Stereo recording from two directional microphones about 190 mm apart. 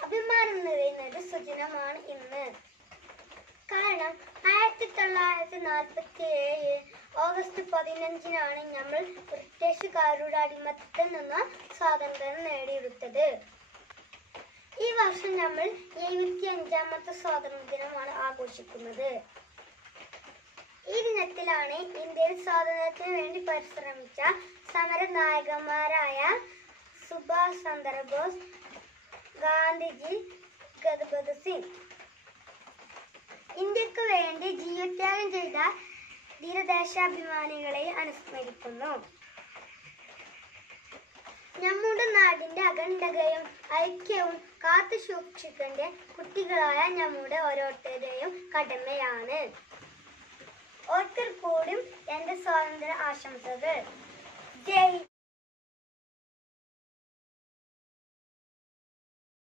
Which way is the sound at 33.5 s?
15° right (ahead or behind).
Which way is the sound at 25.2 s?
15° right (ahead or behind).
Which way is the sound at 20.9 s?
20° right (ahead or behind).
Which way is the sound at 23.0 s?
15° right (ahead or behind).